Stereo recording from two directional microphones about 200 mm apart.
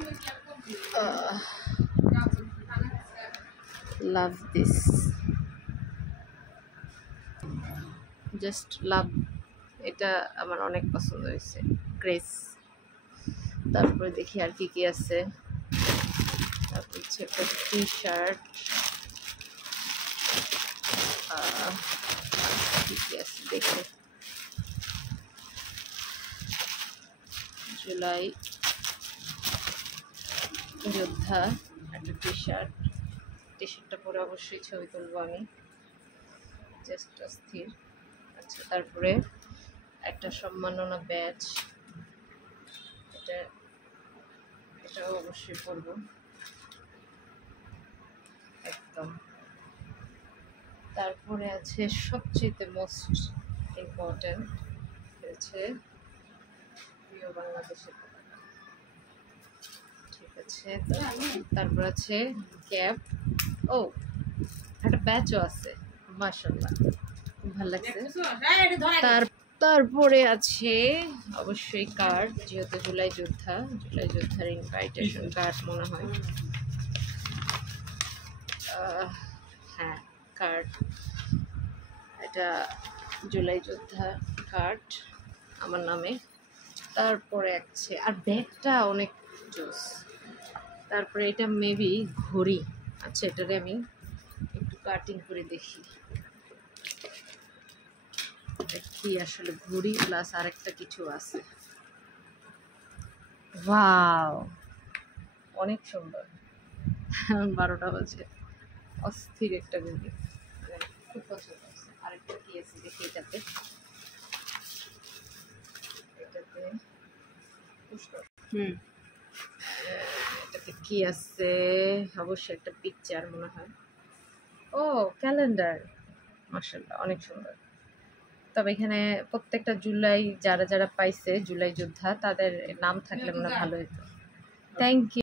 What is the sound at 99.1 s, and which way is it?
Speech, 15° right (ahead or behind).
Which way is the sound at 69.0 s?
45° right (ahead or behind).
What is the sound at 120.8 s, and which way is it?
Speech, 20° right (ahead or behind).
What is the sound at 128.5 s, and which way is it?
Speech, 5° right (ahead or behind).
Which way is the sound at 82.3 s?
15° right (ahead or behind).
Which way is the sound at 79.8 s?
40° right (ahead or behind).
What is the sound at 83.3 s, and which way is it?
Speech, 35° right (ahead or behind).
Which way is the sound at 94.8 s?
40° right (ahead or behind).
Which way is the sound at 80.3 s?
35° right (ahead or behind).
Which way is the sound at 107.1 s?
10° right (ahead or behind).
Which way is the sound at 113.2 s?
30° right (ahead or behind).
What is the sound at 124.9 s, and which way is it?
Speech, 10° right (ahead or behind).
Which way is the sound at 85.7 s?
30° right (ahead or behind).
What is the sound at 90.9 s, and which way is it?
A woman's voice, 20° right (ahead or behind).